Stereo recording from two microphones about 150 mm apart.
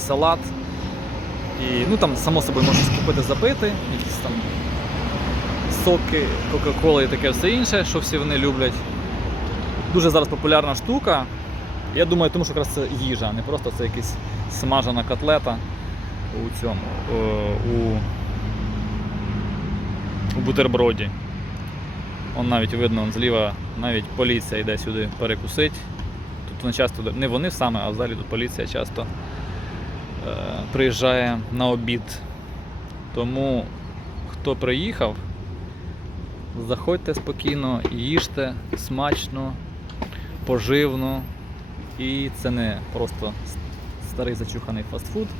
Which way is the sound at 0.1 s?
15° right (ahead or behind).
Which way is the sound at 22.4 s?
10° right (ahead or behind).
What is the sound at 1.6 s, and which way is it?
Speech, 15° right (ahead or behind).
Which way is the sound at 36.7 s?
15° right (ahead or behind).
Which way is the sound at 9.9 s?
20° right (ahead or behind).